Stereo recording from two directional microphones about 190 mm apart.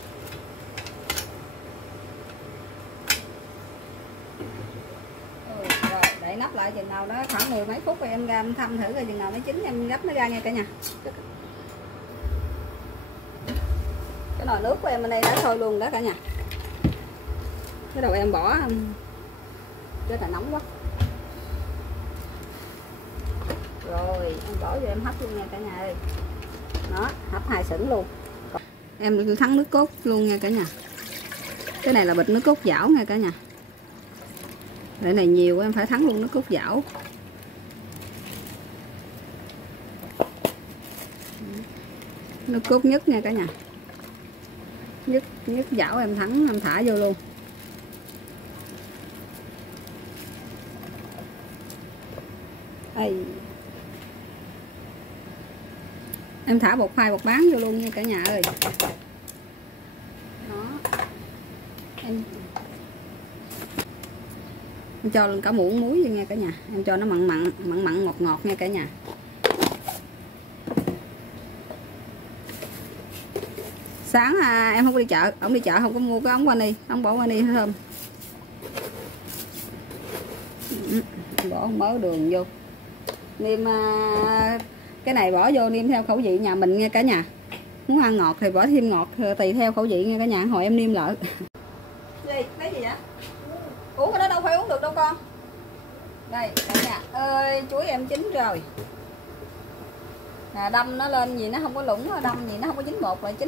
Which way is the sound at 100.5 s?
20° left (ahead or behind).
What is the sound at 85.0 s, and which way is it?
A woman's voice, 50° right (ahead or behind).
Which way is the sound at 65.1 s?
65° right (ahead or behind).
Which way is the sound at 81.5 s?
55° right (ahead or behind).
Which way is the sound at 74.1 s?
65° right (ahead or behind).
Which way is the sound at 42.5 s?
60° right (ahead or behind).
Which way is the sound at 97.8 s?
30° left (ahead or behind).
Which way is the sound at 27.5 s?
20° left (ahead or behind).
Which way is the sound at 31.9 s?
90° right.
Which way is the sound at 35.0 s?
75° right (ahead or behind).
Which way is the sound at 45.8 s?
70° right (ahead or behind).